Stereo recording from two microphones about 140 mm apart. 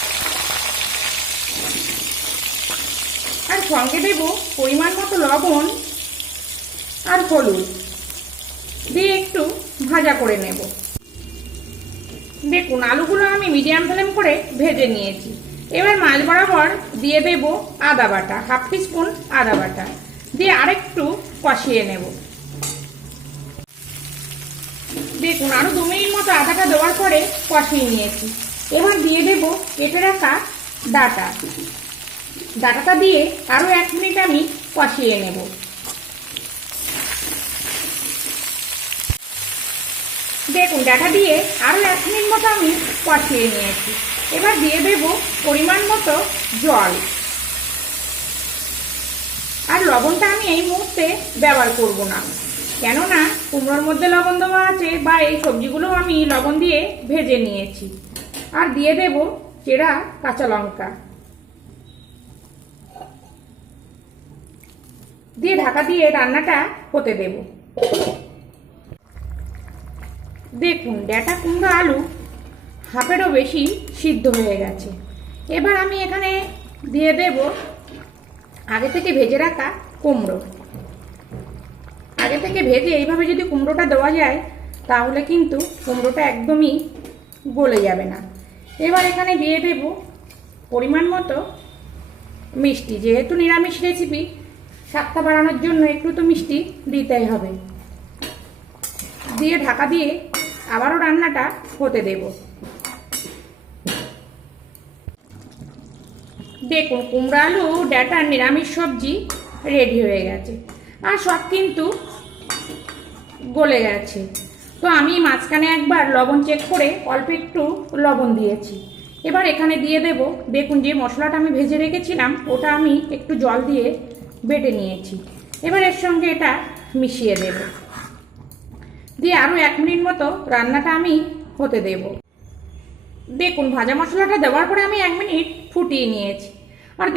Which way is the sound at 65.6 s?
20° left (ahead or behind).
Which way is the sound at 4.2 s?
15° left (ahead or behind).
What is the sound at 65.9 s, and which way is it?
A woman's voice, 10° left (ahead or behind).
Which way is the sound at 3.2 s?
15° left (ahead or behind).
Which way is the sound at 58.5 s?
10° left (ahead or behind).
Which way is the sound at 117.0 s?
15° left (ahead or behind).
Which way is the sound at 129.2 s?
Centre (ahead or behind).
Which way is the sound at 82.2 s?
Centre (ahead or behind).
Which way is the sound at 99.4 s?
Centre (ahead or behind).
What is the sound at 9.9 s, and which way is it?
A woman's voice, 5° left (ahead or behind).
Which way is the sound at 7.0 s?
20° left (ahead or behind).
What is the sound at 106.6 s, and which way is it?
A woman's voice, centre (ahead or behind).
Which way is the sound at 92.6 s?
Centre (ahead or behind).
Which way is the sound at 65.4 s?
10° left (ahead or behind).